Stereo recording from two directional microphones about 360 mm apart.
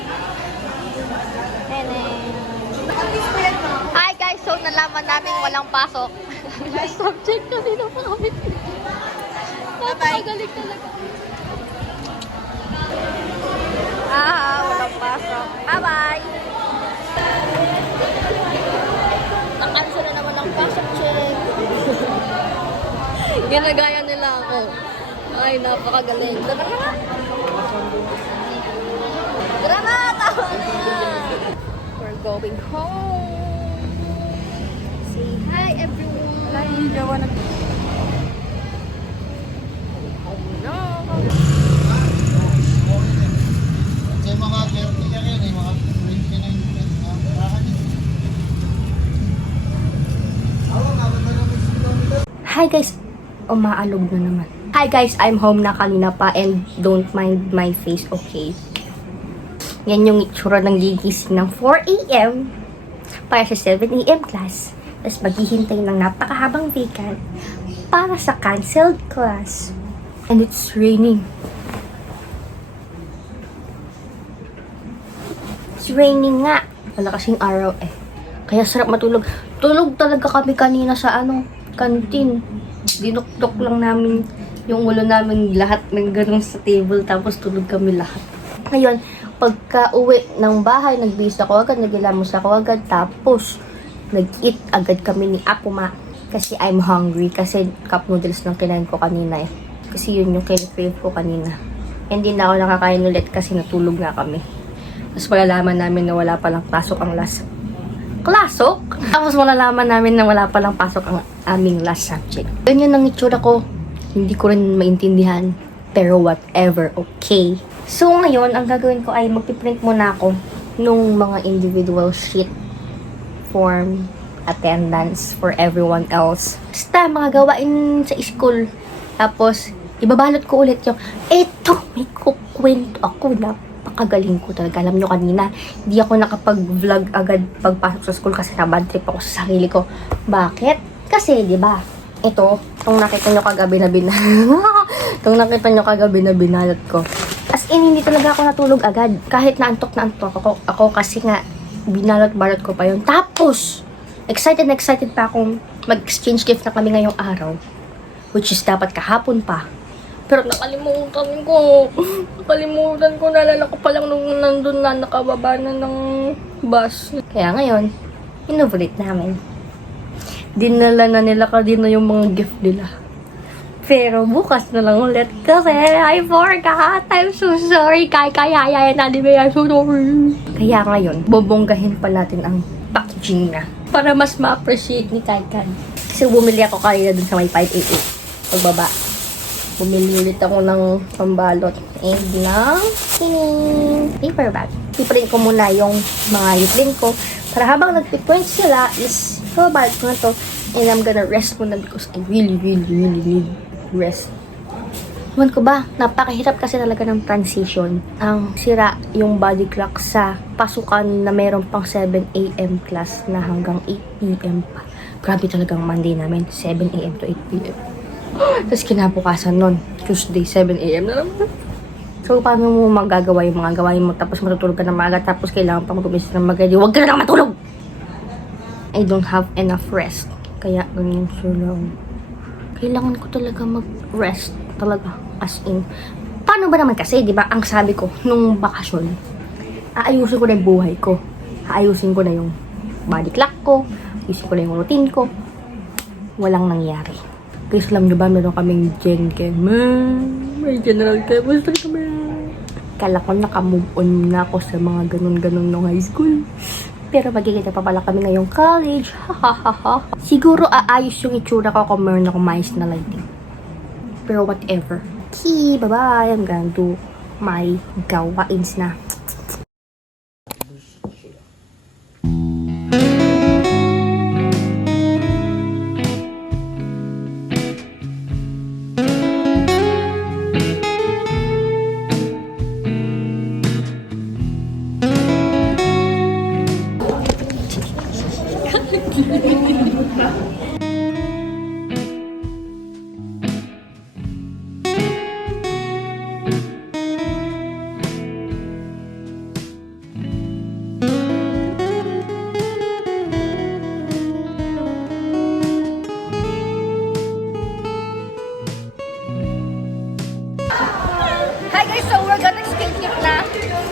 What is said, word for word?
Hi guys, so nalaman namin walang pasok. Subject kasi na pa kami. Napakagaling talaga. Ah, walang pasok. Bye-bye! Nakansel na naman ang pasok check. Ginagaya nila ako. Ay, napakagaling. Daga na! Daga na! Tama na! We're going home. Say hi everyone. Wala yung jawa na. Oh no. Kasi mga dirty na rin eh. Mga print na yung print na. Parahan yun. Hi guys. Umaalog na naman. Hi guys, I'm home na kanina pa and don't mind my face, okay? Yan yung itsura ng gigising ng four A M para sa seven A M class. Tapos maghihintay ng napakahabang vacant para sa canceled class. And it's raining. It's raining nga. Wala kasing araw eh. Kaya sarap matulog. Tulog talaga kami kanina sa ano, kantin. Dinukdok lang namin yung ulo namin lahat ng ganun sa table. Tapos tulog kami lahat. Ngayon, pagka uwi ng bahay, nagbihis ako agad, nagilamos ako agad, tapos nag-eat agad kami ni Apuma kasi I'm hungry, kasi cup noodles lang kinain ko kanina eh. Kasi yun yung kine-crave ko kanina. Hindi na ako nakakain ulit kasi natulog na kami. Tapos malalaman namin na wala palang pasok ang last. Klasok? Tapos malalaman namin na wala palang pasok ang aming last subject. Ganyan ang itsura ko. Hindi ko rin maintindihan. Pero whatever, okay? So, ngayon, ang gagawin ko ay magpiprint muna ako nung mga individual sheet form attendance for everyone else. Basta, mga gawain sa school. Tapos, ibabalot ko ulit yung, eto, may kukwento ako. Napakagaling ko talaga. Alam nyo kanina, hindi ako nakapag-vlog agad pagpasok sa school kasi na bad trip ako sa sarili ko. Bakit? Kasi, di ba, ito, itong nakita nyo kagabi na binalot. itong nakita nyo kagabi na binalot ko. As in, hindi talaga ako natulog agad. Kahit naantok na antok ako, ako kasi nga, binalot-balot ko pa yun. Tapos, excited na excited pa akong mag-exchange gift na kami ngayong araw. Which is dapat kahapon pa. Pero nakalimutan ko. Nakalimutan ko. Naalala ko pa lang nung nandun na nakababa na ng bus. Kaya ngayon, inovulit namin. Dinala na nila kadina yung mga gift nila. Pero bukas na lang ulit kasi I forgot. I'm so sorry. Kaya kaya kaya na di ba? I'm so sorry. Kaya ngayon, bobonggahin pa natin ang packaging niya para mas ma-appreciate ni Kaikan. Kasi bumili ako kanina dun sa may five eighty-eight. Pagbaba. Bumili ulit ako ng pambalot and ng paper bag. Iprint ko muna yung mga iprint ko para habang nagpiprint sila is pabalot ko na to and I'm gonna rest muna because I really, really, really need rest. Ewan ko ba, napakahirap kasi talaga ng transition. Ang sira yung body clock sa pasukan na meron pang seven A M class na hanggang eight P M pa. Grabe talagang Monday namin, seven A M to eight P M Tapos kinabukasan nun, Tuesday, seven A M na naman. So, paano mo magagawa yung mga gawain mo tapos matutulog ka na maaga tapos kailangan pa mag-umis ng magaling. Huwag ka na lang matulog! I don't have enough rest. Kaya ganyan siya lang. Kailangan ko talaga mag-rest talaga. As in, paano ba naman kasi, di ba, ang sabi ko, nung bakasyon, aayusin ko na yung buhay ko. Aayusin ko na yung body clock ko. Aayusin ko na yung routine ko. Walang nangyari. Please, alam nyo ba, meron kaming Gen Chem. May general chemistry kami. Kala ko naka-move on na ako sa mga ganun-ganun nung high school. Pero magkikita pa pala kami ngayong college. Siguro aayos yung itsura ko kung meron akong mais na lighting. Pero whatever. Okay, bye-bye. I'm gonna do my gawains na.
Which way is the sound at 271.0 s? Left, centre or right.
Centre.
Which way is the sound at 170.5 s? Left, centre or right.
Centre.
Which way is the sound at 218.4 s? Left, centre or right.
Centre.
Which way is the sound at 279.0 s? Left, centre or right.
Centre.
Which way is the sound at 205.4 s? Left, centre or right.
Centre.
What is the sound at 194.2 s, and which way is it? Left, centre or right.
A woman's voice, centre.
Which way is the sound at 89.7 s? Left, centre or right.
Centre.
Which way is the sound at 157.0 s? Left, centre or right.
Centre.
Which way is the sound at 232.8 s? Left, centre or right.
Centre.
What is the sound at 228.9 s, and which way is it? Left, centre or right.
Speech, centre.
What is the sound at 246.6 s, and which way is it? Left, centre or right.
A woman's voice, centre.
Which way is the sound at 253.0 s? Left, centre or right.
Centre.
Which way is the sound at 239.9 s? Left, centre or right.
Centre.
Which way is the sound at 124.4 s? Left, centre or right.
Centre.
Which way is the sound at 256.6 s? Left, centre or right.
Centre.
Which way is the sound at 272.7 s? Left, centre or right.
Centre.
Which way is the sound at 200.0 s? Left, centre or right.
Centre.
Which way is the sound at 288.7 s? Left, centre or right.
Centre.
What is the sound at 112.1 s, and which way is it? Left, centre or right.
A woman's voice, centre.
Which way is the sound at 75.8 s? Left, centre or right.
Centre.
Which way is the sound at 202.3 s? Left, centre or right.
Centre.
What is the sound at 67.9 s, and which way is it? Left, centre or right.
Speech, centre.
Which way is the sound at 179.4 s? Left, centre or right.
Centre.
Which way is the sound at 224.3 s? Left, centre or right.
Centre.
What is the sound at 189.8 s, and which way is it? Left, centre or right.
A woman's voice, centre.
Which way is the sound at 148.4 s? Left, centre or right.
Centre.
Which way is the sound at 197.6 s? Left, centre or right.
Centre.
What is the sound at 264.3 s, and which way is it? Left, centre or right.
A woman's voice, centre.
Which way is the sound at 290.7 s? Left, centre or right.
Centre.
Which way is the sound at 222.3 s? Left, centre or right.
Centre.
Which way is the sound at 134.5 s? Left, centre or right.
Centre.